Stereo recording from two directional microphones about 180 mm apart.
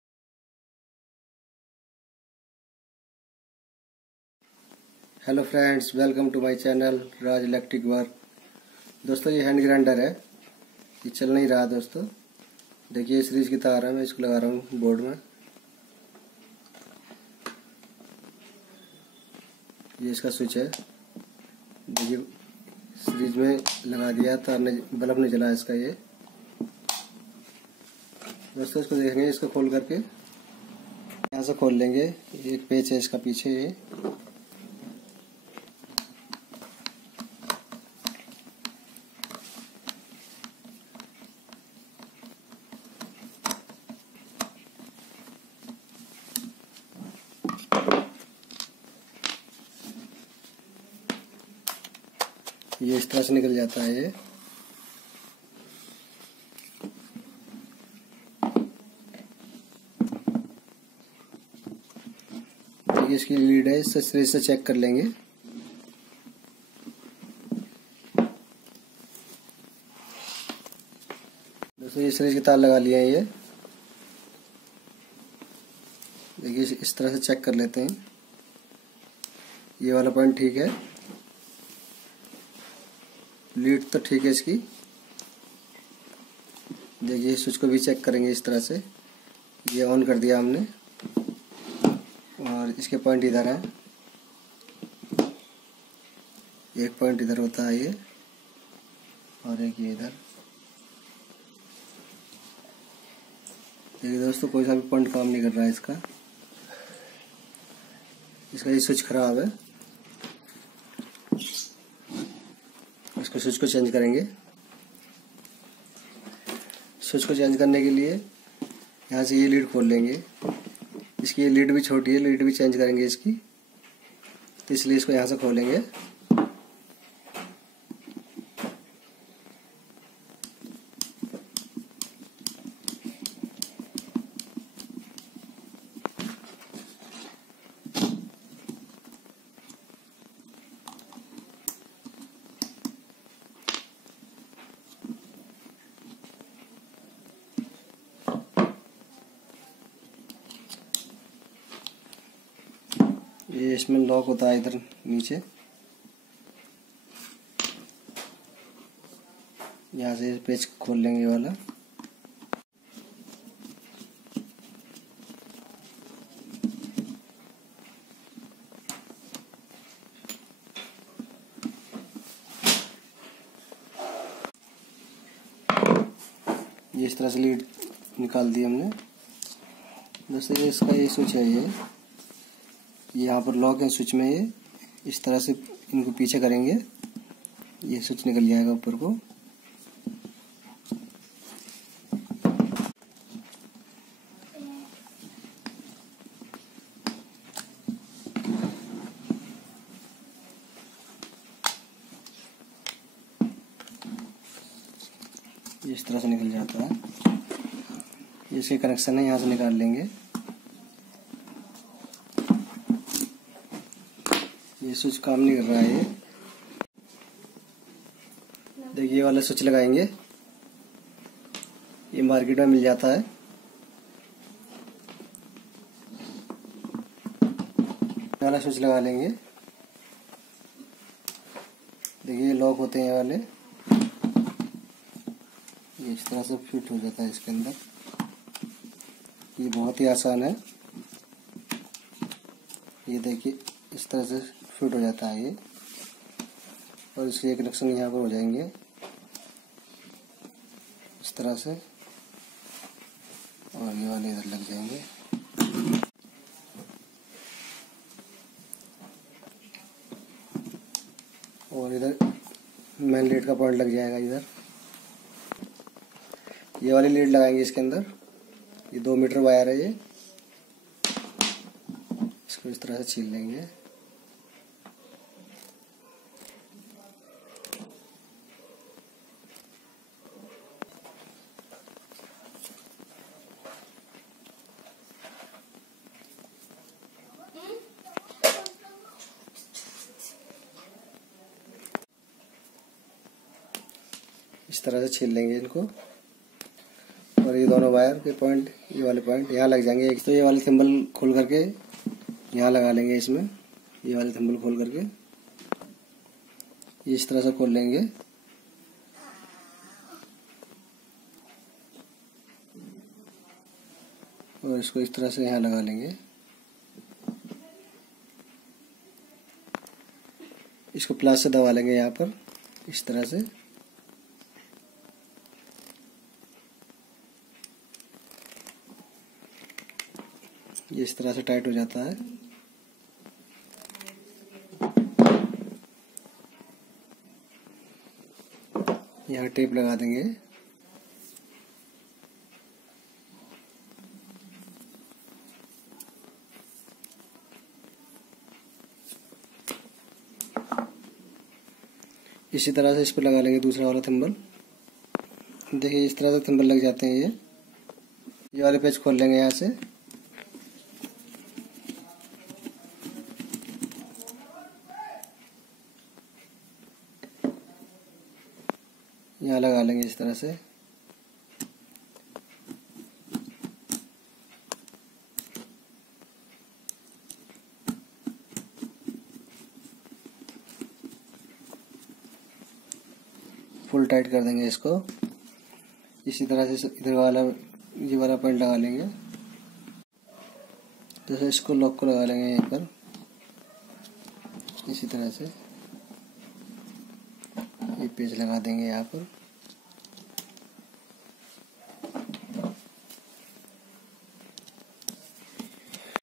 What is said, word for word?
Hello friends, welcome to my channel Raj electric work. दोस्तों ये hand grinder है, ये चल नहीं रहा। दोस्तों देखिए सीरीज की तार है, मैं इसको लगा रहा हूँ बोर्ड में। ये इसका स्विच है, देखिए सीरीज में लगा दिया, तार ने बल्ब नहीं जला इसका। ये दोस्तों इसको देखेंगे, इसको खोल करके यहाँ से खोल लेंगे। एक पेच है इसका पीछे, ये ये इस तरह से निकल जाता है। ये देखिए इसकी लीड है, इससे सीरीज से चेक कर लेंगे। दोस्तों ये सीरीज की तार लगा लिया है। ये देखिए इस तरह से चेक कर लेते हैं। ये वाला पॉइंट ठीक है, लीड तो ठीक है इसकी। देखिए स्विच को भी चेक करेंगे इस तरह से। ये ऑन कर दिया हमने और इसके पॉइंट इधर है, एक पॉइंट इधर होता है ये, और एक ये इधर। देखिए दोस्तों कोई सा भी पॉइंट काम नहीं कर रहा है इसका। इसका ये स्विच खराब है, इसको स्विच को चेंज करेंगे। स्विच को चेंज करने के लिए यहाँ से ये लीड खोल लेंगे। इसकी ये लीड भी छोटी है, लीड भी चेंज करेंगे इसकी, तो इसलिए इसको यहाँ से खोलेंगे। ये इसमें लॉक होता है इधर नीचे, यहाँ से पेच खोल लेंगे वाला। ये इस तरह से लीड निकाल दी हमने। दोस्तों ये इसका ये स्विच है, ये यहाँ पर लॉक है स्विच में। ये इस तरह से इनको पीछे करेंगे, ये स्विच निकल जाएगा ऊपर को। इस तरह से निकल जाता है। ये इसके कनेक्शन है, यहाँ से निकाल लेंगे। ये स्विच काम नहीं कर रहा है। ये देखिए ये वाला स्विच लगाएंगे, ये मार्केट में मिल जाता है। वाला स्विच लगा लेंगे। देखिए लॉक होते हैं ये वाले, ये इस तरह से फिट हो जाता है इसके अंदर। ये बहुत ही आसान है। ये देखिए इस तरह से फिट हो जाता है ये, और इसके कनेक्शन यहाँ पर हो जाएंगे इस तरह से, और ये वाले इधर लग जाएंगे। और इधर मेन लीड का पॉइंट लग जाएगा। इधर ये वाली लीड लगाएंगे इसके अंदर। ये दो मीटर वायर है, ये इसको इस तरह से छील लेंगे। इस तरह से छील लेंगे इनको, और ये दोनों वायर के पॉइंट, ये वाले पॉइंट यहाँ लग जाएंगे। एक तो ये वाले थिम्बल खोल करके यहाँ लगा लेंगे इसमें, ये वाले थिम्बल खोल करके ये इस तरह से खोल लेंगे। और इसको इस तरह से यहाँ लगा लेंगे। इसको प्लास से दबा लेंगे यहाँ पर इस तरह से। ये इस तरह से टाइट हो जाता है। यहाँ टेप लगा देंगे। इसी तरह से इस पर लगा लेंगे दूसरा वाला थिम्बल। देखिए इस तरह से थिम्बल लग जाते हैं। ये ये वाले पेज खोल लेंगे यहाँ से। यहाँ लगा लेंगे इस तरह से। फुल टाइट कर देंगे इसको। इसी तरह से इधर वाला ये वाला पॉइंट लगा लेंगे। जैसे इसको लॉक को लगा लेंगे यहीं पर इसी तरह से। ये पेज लगा देंगे यहाँ पर।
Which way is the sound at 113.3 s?
70° right (ahead or behind).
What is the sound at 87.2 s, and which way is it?
Speech, 75° right (ahead or behind).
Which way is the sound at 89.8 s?
70° right (ahead or behind).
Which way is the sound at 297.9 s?
90° right.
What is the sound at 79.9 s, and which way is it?
Speech, 75° right (ahead or behind).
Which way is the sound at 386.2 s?
60° right (ahead or behind).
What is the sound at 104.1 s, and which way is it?
Speech, 60° right (ahead or behind).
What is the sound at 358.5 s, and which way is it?
Speech, 65° right (ahead or behind).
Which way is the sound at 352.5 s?
70° right (ahead or behind).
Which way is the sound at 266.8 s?
70° right (ahead or behind).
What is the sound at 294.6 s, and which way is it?
Speech, 80° right.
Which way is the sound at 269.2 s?
75° right (ahead or behind).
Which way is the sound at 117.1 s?
70° right (ahead or behind).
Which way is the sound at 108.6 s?
70° right (ahead or behind).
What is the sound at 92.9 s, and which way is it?
Speech, 65° right (ahead or behind).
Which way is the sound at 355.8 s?
60° right (ahead or behind).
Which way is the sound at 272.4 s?
70° right (ahead or behind).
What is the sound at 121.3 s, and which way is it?
Speech, 85° right.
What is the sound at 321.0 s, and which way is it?
Speech, 65° right (ahead or behind).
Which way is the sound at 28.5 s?
70° right (ahead or behind).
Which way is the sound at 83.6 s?
85° right.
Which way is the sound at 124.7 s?
75° right (ahead or behind).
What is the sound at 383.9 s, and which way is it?
Speech, 60° right (ahead or behind).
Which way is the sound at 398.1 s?
65° right (ahead or behind).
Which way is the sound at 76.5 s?
75° right (ahead or behind).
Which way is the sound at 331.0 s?
65° right (ahead or behind).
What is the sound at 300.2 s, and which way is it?
Speech, 55° right (ahead or behind).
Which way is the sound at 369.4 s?
60° right (ahead or behind).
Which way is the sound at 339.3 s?
65° right (ahead or behind).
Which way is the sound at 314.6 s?
60° right (ahead or behind).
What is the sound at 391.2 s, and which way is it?
Speech, 65° right (ahead or behind).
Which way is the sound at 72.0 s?
70° right (ahead or behind).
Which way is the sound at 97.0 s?
70° right (ahead or behind).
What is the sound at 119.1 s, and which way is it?
Speech, 70° right (ahead or behind).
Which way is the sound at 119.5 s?
80° right.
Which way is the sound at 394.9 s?
65° right (ahead or behind).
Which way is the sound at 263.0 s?
70° right (ahead or behind).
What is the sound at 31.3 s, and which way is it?
Speech, 50° right (ahead or behind).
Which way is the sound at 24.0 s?
75° right (ahead or behind).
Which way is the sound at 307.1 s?
65° right (ahead or behind).